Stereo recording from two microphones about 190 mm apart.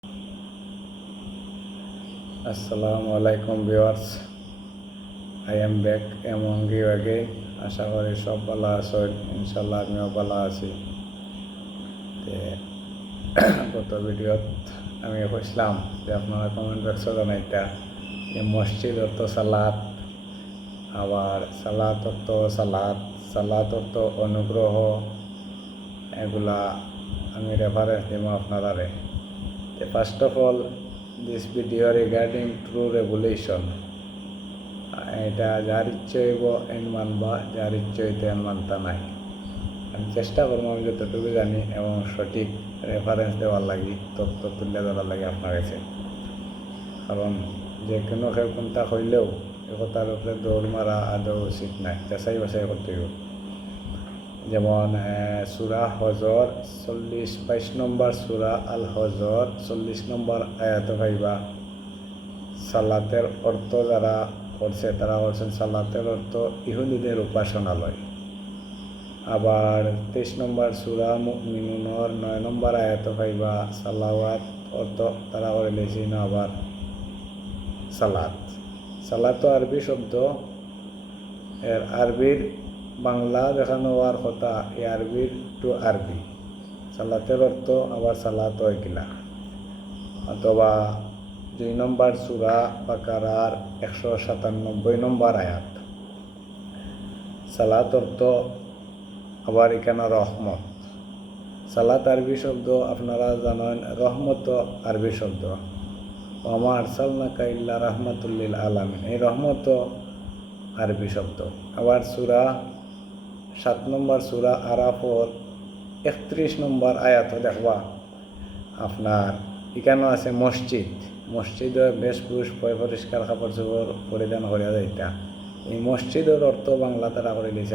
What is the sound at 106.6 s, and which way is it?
Speech, 20° left (ahead or behind).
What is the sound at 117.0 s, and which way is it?
Speech, 20° left (ahead or behind).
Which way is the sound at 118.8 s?
20° left (ahead or behind).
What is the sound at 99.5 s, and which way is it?
A man's voice, 20° left (ahead or behind).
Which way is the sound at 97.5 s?
20° left (ahead or behind).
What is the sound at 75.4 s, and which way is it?
A man's voice, 20° left (ahead or behind).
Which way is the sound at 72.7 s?
20° left (ahead or behind).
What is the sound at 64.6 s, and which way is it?
A man's voice, 20° left (ahead or behind).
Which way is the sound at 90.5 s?
20° left (ahead or behind).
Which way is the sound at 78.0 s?
20° left (ahead or behind).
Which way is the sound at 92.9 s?
20° left (ahead or behind).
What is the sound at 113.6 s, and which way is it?
Speech, 20° left (ahead or behind).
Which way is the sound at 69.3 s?
20° left (ahead or behind).